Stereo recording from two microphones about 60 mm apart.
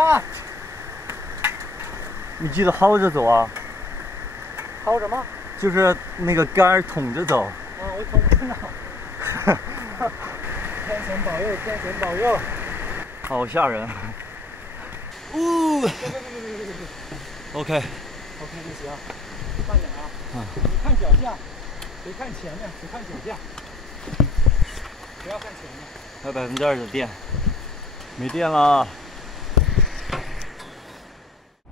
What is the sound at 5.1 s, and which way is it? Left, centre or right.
Speech, right.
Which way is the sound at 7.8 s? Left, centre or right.
Right.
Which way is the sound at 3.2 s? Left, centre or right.
Right.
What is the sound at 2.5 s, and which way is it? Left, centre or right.
Speech, right.